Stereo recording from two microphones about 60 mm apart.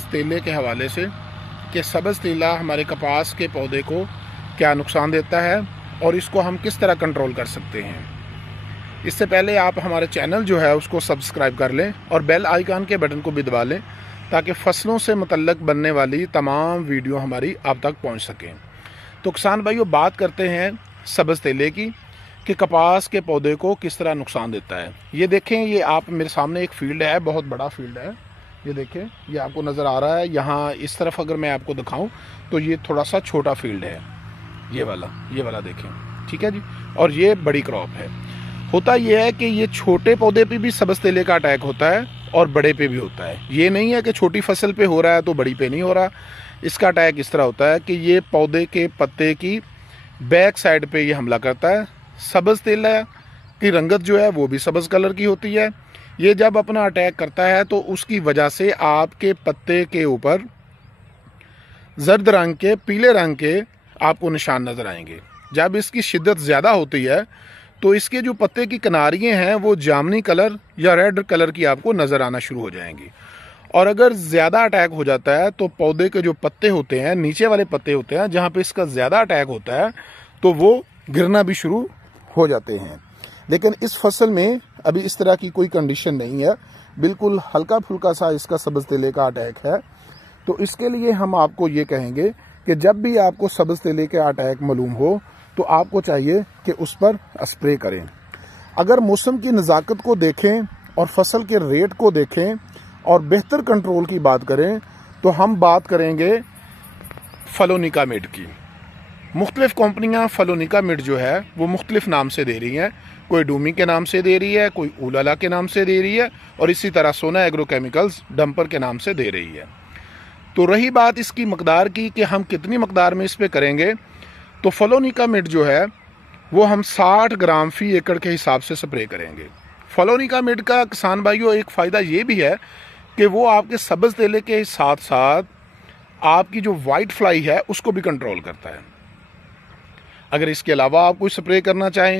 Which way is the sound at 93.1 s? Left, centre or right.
Right.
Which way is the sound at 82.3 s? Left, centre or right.
Right.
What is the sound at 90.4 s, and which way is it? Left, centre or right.
Speech, right.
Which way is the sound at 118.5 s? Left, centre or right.
Centre.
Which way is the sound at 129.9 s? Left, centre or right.
Centre.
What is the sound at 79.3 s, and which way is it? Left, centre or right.
Speech, centre.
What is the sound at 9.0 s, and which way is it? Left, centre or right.
Speech, centre.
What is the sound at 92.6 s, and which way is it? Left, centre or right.
Speech, right.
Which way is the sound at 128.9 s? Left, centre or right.
Left.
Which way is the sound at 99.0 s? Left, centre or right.
Right.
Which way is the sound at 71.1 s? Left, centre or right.
Centre.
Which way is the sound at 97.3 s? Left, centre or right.
Right.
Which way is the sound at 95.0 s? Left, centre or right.
Right.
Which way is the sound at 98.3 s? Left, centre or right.
Right.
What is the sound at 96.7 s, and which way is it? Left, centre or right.
Speech, right.